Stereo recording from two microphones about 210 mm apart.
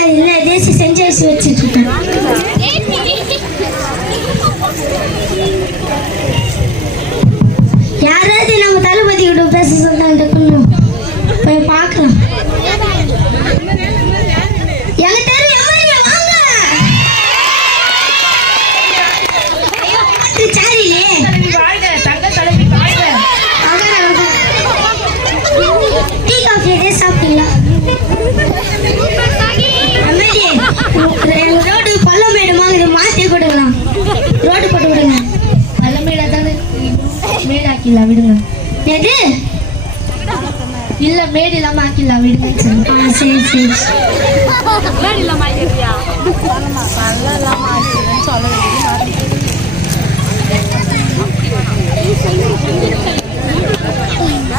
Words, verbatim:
இல்லை தேசி செஞ்சு வச்சுட்டு இருக்கேன். யாராவது நம்ம தளபதி கிட்ட பேச சொன்னாங்க போய் பார்க்கலாம். எங்க தெரு எம்எல்ஏ வாங்க. சாரிலே வாழ்க தங்க தலைவி வாழ்க. டீ காஃபி எதே சாப்பிட்டீங்களா? எம்எல்ஏ ரோடு பள்ளமேடு வாங்குது, மாற்றி கொடுக்கலாம். ரோடு போட்டு விடுங்க. பள்ளமேடா தானே மேடாக்கிடலாம் விடுங்க. எது இல்ல மேடு இல்லாம ஆக்கிடலாம் விடுங்க. சரி சரி மேடு இல்லாம ஆக்கிறியா? பல்ல இல்லாம ஆக்கிடுன்னு சொல்ல வேண்டியது.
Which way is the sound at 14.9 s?
50° right (ahead or behind).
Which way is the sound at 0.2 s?
55° right (ahead or behind).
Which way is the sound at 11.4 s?
55° right (ahead or behind).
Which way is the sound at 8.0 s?
50° right (ahead or behind).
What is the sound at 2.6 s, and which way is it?
Children playing, 30° right (ahead or behind).